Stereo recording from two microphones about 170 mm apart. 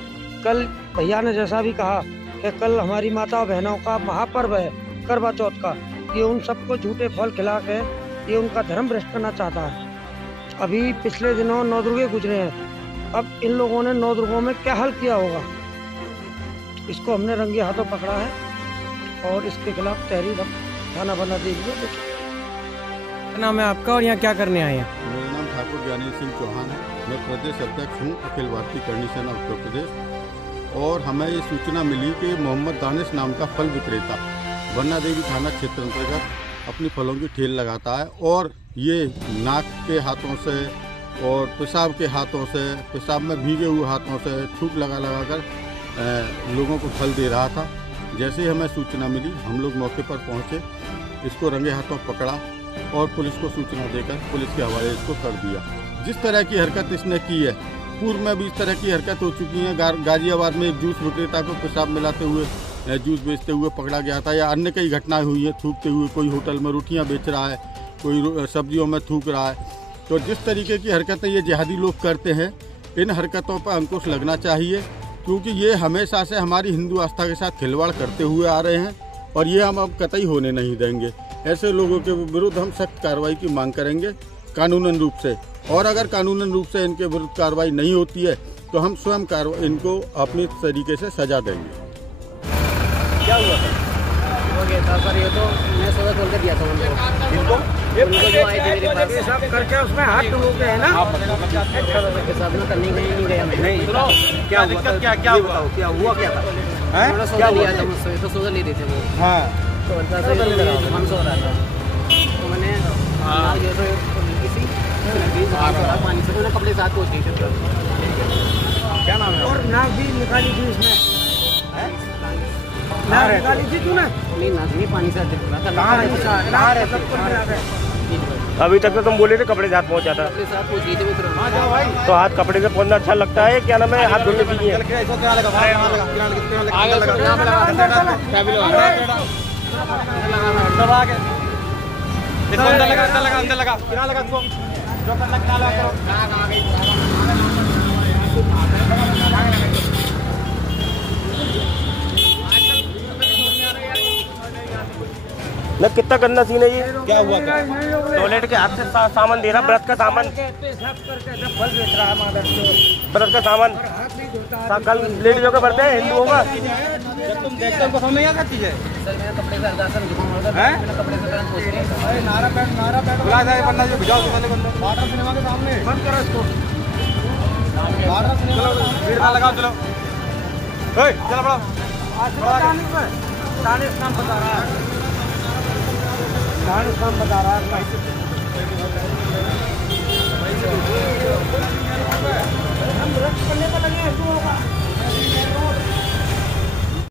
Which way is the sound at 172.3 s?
10° right (ahead or behind).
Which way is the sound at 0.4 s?
Centre (ahead or behind).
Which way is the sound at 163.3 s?
5° right (ahead or behind).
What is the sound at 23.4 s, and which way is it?
Speech, 15° right (ahead or behind).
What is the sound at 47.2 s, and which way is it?
Speech, 25° right (ahead or behind).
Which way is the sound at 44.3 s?
25° right (ahead or behind).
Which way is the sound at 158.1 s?
Centre (ahead or behind).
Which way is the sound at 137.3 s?
10° right (ahead or behind).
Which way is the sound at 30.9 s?
25° right (ahead or behind).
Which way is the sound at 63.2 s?
30° right (ahead or behind).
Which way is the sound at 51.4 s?
25° right (ahead or behind).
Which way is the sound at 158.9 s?
25° left (ahead or behind).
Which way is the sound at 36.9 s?
25° right (ahead or behind).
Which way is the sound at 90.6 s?
35° right (ahead or behind).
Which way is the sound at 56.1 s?
30° right (ahead or behind).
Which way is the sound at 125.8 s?
15° right (ahead or behind).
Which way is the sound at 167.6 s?
30° right (ahead or behind).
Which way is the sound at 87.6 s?
30° right (ahead or behind).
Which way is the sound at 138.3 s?
25° right (ahead or behind).